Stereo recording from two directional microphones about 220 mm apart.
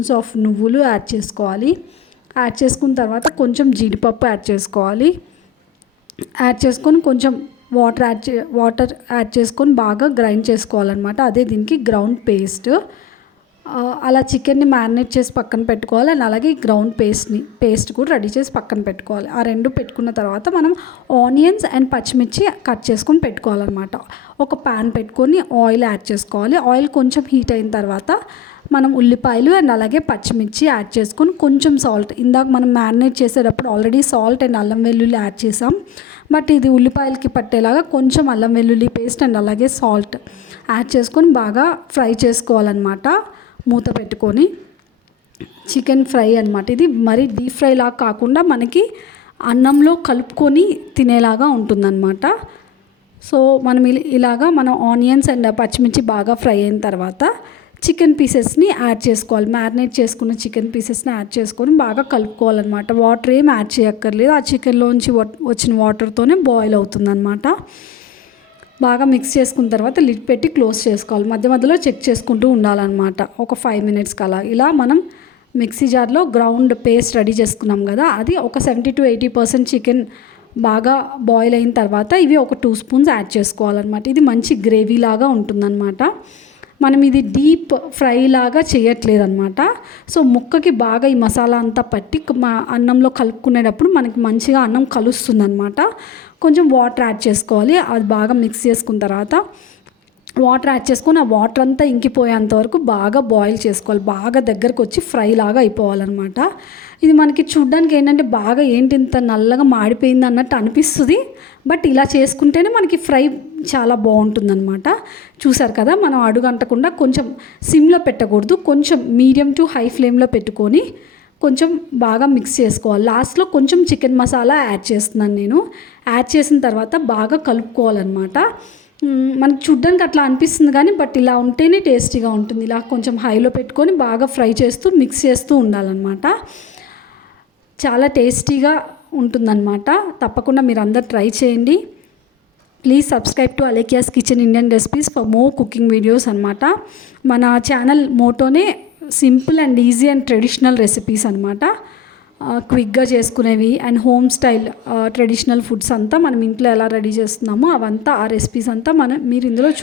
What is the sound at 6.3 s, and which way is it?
A woman's voice, 40° left (ahead or behind).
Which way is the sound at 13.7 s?
40° left (ahead or behind).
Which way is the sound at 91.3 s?
45° left (ahead or behind).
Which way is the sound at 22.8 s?
45° left (ahead or behind).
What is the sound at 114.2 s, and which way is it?
A woman's voice, 45° left (ahead or behind).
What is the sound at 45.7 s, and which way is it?
A woman's voice, 40° left (ahead or behind).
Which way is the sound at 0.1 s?
35° left (ahead or behind).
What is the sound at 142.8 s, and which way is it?
A woman's voice, 45° left (ahead or behind).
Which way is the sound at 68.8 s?
45° left (ahead or behind).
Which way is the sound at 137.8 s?
40° left (ahead or behind).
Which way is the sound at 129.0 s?
35° left (ahead or behind).